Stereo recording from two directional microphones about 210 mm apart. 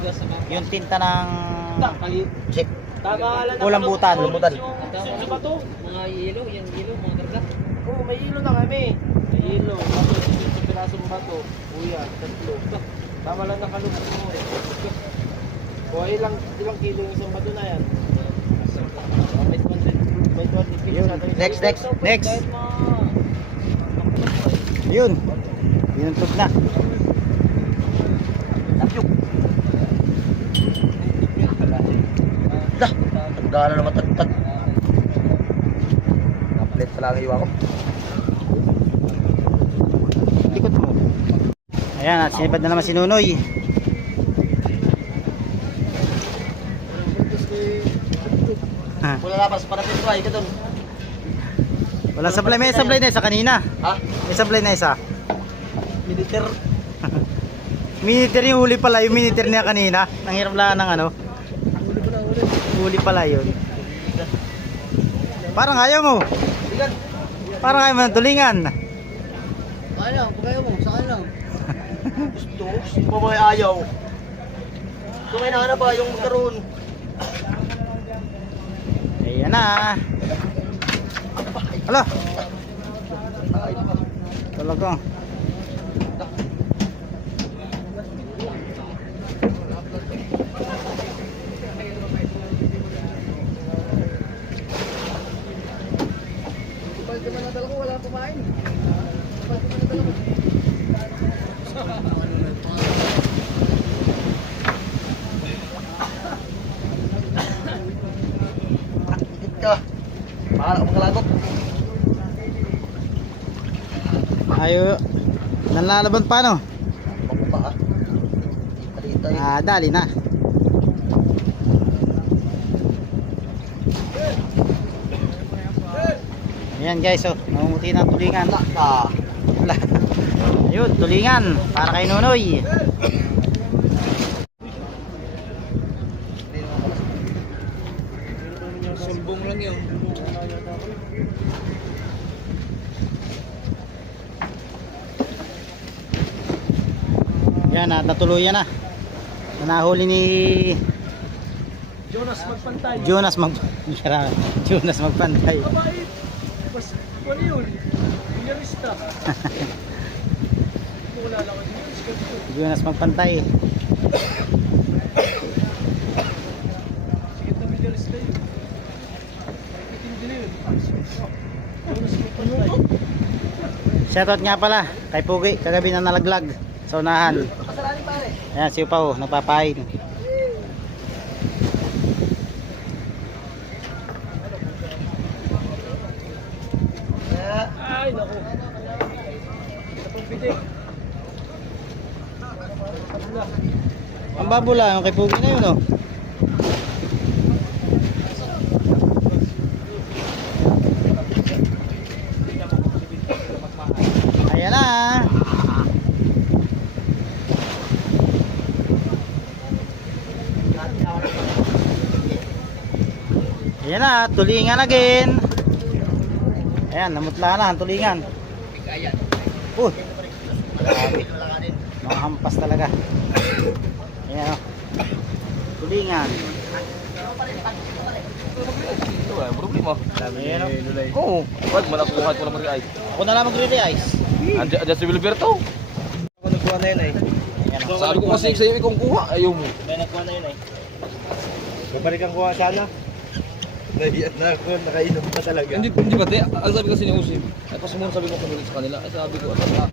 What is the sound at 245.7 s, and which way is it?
Speech, 30° right (ahead or behind).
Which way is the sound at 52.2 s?
10° left (ahead or behind).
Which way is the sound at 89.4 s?
40° right (ahead or behind).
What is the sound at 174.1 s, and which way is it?
Speech, 10° right (ahead or behind).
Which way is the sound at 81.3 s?
10° left (ahead or behind).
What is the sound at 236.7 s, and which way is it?
Speech, 45° left (ahead or behind).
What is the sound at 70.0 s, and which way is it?
Speech, 50° right (ahead or behind).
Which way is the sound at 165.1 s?
40° left (ahead or behind).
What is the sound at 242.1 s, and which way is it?
Speech, 40° left (ahead or behind).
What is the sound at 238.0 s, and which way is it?
Speech, 25° right (ahead or behind).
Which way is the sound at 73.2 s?
Centre (ahead or behind).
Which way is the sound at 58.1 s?
10° left (ahead or behind).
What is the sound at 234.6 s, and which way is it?
Speech, 5° right (ahead or behind).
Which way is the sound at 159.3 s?
15° right (ahead or behind).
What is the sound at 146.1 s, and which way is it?
Run, 40° left (ahead or behind).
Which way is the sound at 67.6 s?
10° left (ahead or behind).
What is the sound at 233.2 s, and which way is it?
Speech, 25° right (ahead or behind).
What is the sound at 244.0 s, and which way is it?
Speech, 45° left (ahead or behind).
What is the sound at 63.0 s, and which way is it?
A man's voice, 10° left (ahead or behind).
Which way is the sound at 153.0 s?
15° right (ahead or behind).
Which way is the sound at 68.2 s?
10° left (ahead or behind).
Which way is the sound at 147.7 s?
20° right (ahead or behind).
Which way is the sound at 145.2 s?
45° left (ahead or behind).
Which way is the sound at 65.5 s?
15° left (ahead or behind).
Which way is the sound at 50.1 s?
Centre (ahead or behind).